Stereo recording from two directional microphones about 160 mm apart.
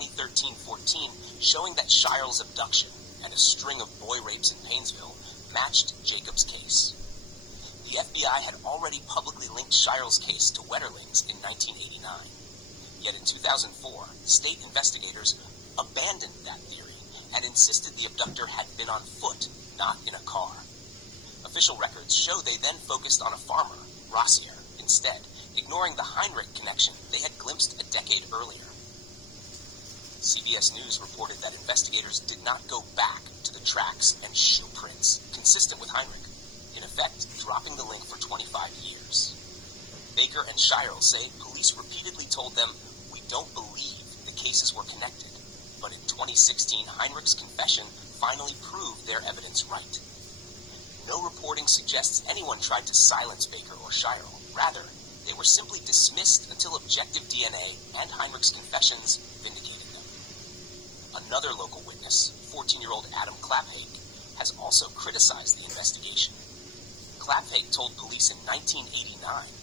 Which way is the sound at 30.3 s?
30° left (ahead or behind).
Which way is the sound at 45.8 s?
30° left (ahead or behind).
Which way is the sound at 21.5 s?
30° left (ahead or behind).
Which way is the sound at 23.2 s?
30° left (ahead or behind).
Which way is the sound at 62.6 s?
35° left (ahead or behind).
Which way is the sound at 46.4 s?
30° left (ahead or behind).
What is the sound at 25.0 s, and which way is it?
Speech, 30° left (ahead or behind).